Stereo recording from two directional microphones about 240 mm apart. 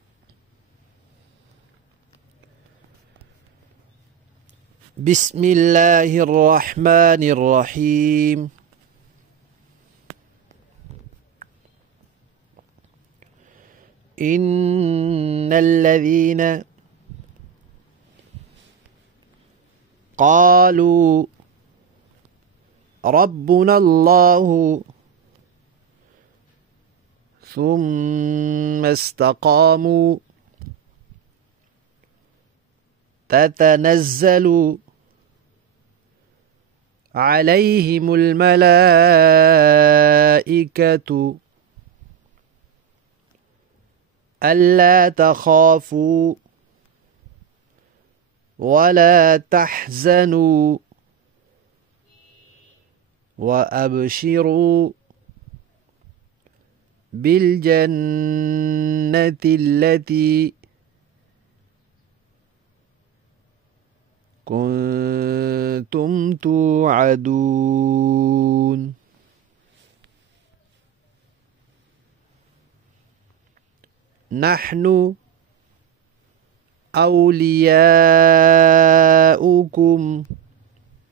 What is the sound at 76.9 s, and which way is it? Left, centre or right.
Mantra, right.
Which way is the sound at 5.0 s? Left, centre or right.
Right.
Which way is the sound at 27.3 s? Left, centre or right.
Right.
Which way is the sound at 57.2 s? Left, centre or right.
Right.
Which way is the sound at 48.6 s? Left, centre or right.
Right.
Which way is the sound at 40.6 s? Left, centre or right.
Right.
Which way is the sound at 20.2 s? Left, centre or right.
Right.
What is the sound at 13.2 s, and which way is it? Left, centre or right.
Mantra, right.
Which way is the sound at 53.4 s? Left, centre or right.
Right.